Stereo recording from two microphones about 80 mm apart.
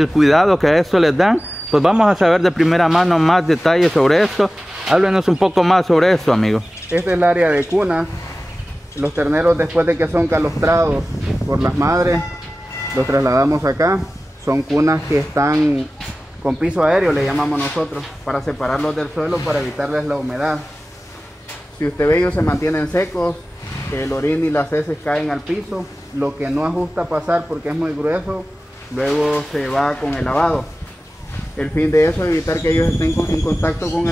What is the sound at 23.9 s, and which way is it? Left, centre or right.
Speech, left.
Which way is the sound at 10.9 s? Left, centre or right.
Centre.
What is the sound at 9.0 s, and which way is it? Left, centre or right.
Speech, right.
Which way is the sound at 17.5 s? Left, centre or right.
Centre.